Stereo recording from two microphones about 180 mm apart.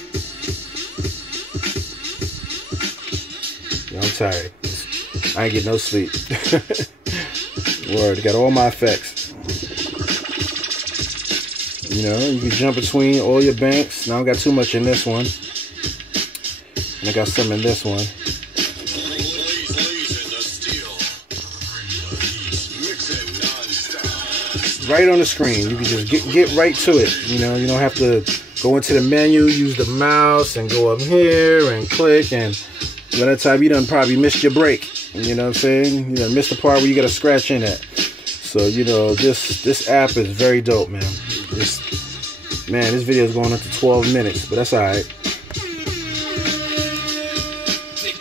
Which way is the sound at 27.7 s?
5° left (ahead or behind).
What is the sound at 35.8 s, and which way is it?
Speech, 5° right (ahead or behind).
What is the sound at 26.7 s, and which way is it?
Speech, 5° right (ahead or behind).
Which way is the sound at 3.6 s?
30° right (ahead or behind).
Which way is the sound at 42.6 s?
10° right (ahead or behind).